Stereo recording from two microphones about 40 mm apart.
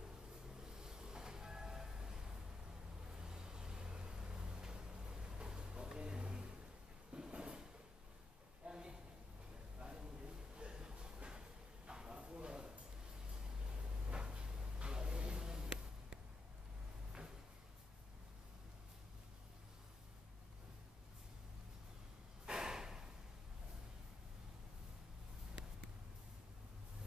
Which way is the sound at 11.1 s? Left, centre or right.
Right.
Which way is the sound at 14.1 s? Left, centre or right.
Right.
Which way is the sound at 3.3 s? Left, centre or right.
Centre.